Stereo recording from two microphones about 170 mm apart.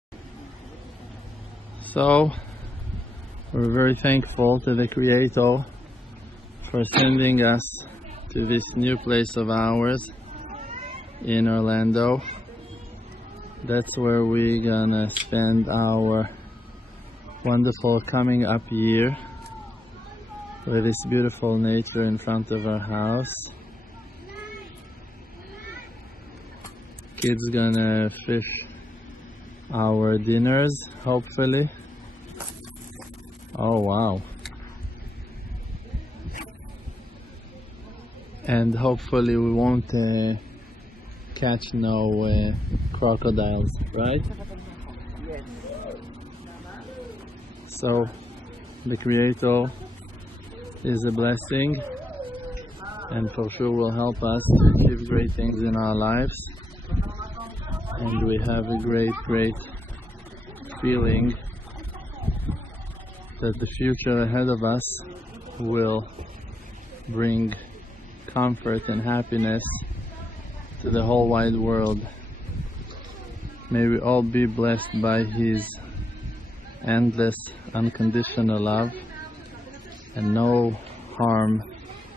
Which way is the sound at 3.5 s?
15° left (ahead or behind).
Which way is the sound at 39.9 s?
20° left (ahead or behind).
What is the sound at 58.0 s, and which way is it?
Speech, 10° right (ahead or behind).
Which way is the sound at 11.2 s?
10° left (ahead or behind).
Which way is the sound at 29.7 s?
15° left (ahead or behind).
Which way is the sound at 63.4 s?
10° left (ahead or behind).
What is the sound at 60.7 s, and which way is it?
Speech, 15° left (ahead or behind).